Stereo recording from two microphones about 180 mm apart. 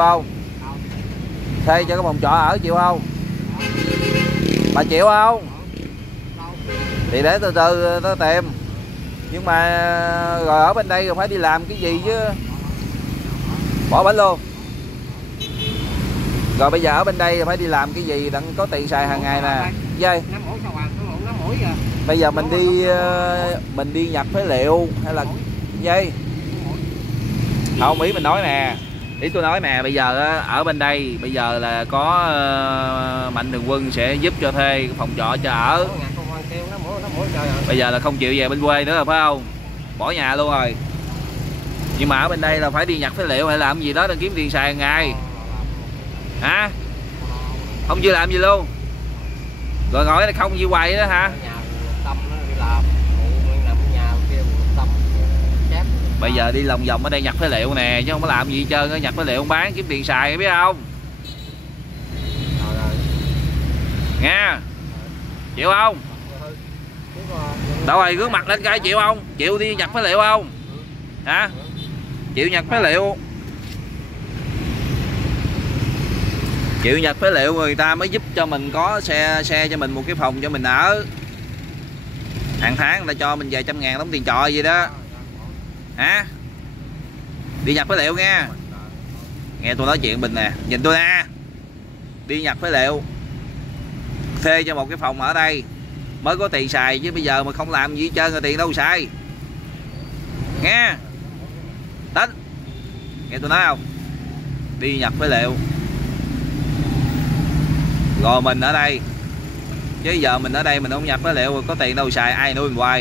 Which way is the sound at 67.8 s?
10° right (ahead or behind).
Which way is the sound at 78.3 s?
5° right (ahead or behind).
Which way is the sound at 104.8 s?
15° right (ahead or behind).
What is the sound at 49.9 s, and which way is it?
Speech, 5° right (ahead or behind).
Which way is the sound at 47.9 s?
5° right (ahead or behind).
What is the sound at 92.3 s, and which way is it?
Speech, 15° right (ahead or behind).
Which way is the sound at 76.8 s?
10° right (ahead or behind).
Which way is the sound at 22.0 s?
15° right (ahead or behind).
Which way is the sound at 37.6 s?
5° right (ahead or behind).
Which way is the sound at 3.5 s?
60° right (ahead or behind).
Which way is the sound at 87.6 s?
20° right (ahead or behind).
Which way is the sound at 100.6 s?
15° right (ahead or behind).